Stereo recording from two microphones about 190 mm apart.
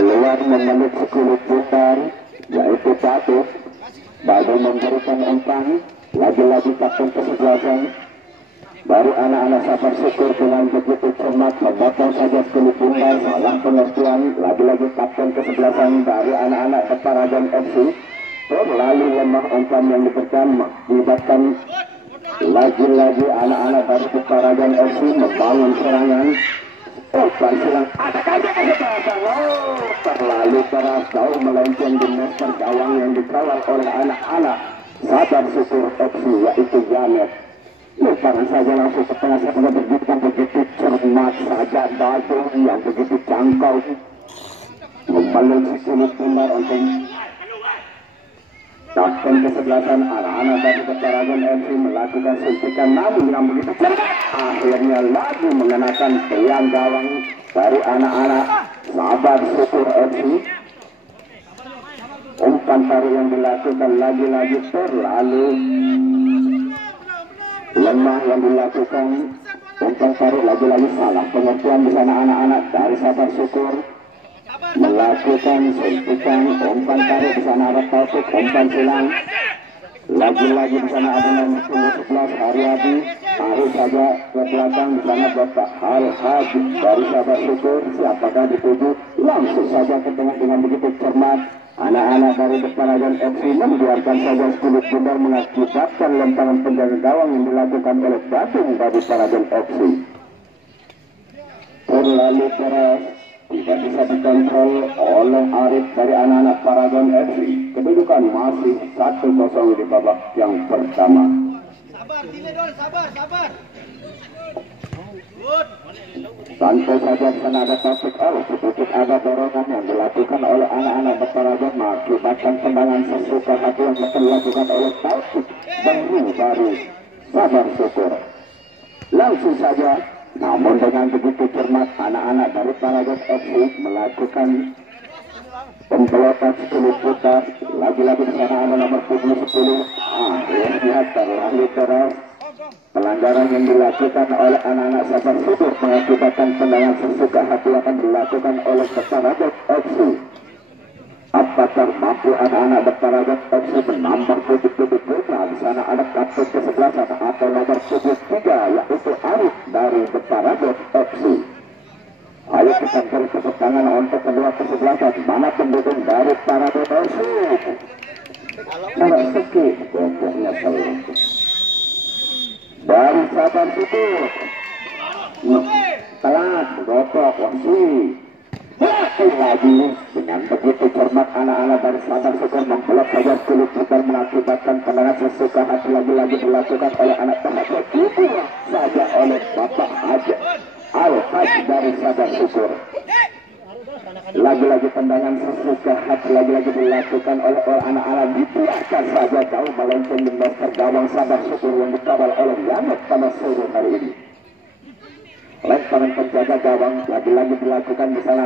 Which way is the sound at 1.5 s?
20° right (ahead or behind).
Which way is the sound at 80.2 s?
40° right (ahead or behind).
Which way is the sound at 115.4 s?
55° right (ahead or behind).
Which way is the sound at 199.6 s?
35° right (ahead or behind).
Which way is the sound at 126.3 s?
20° right (ahead or behind).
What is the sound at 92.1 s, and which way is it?
Speech, 40° right (ahead or behind).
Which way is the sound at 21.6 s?
45° right (ahead or behind).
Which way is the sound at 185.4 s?
20° right (ahead or behind).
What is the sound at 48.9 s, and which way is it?
A man's voice, 25° right (ahead or behind).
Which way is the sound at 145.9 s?
5° right (ahead or behind).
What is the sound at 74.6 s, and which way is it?
A man's voice, 55° right (ahead or behind).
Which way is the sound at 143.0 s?
25° right (ahead or behind).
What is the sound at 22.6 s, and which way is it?
Speech, 20° right (ahead or behind).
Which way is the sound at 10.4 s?
25° right (ahead or behind).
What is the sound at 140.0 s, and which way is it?
Crowd, 35° right (ahead or behind).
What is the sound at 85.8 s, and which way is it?
A man's voice, 20° right (ahead or behind).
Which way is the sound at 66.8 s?
40° left (ahead or behind).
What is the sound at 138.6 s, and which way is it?
Speech, 25° right (ahead or behind).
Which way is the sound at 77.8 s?
35° right (ahead or behind).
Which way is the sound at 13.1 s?
45° right (ahead or behind).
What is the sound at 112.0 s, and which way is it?
Speech, 45° right (ahead or behind).